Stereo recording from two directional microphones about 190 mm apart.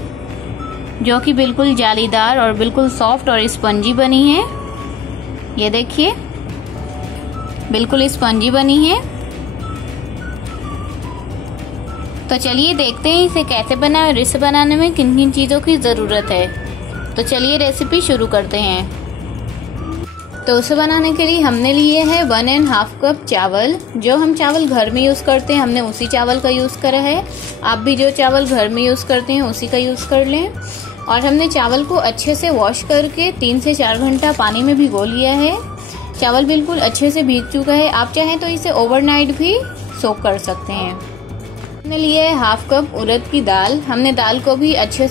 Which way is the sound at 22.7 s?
15° left (ahead or behind).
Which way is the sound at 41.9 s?
15° left (ahead or behind).